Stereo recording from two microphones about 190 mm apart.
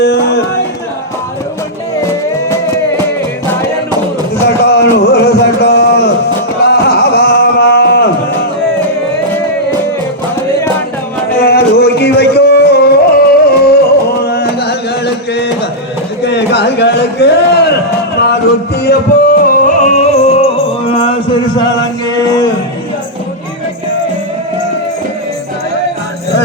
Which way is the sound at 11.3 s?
55° left (ahead or behind).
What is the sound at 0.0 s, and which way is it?
Music, 60° left (ahead or behind).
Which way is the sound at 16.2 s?
65° left (ahead or behind).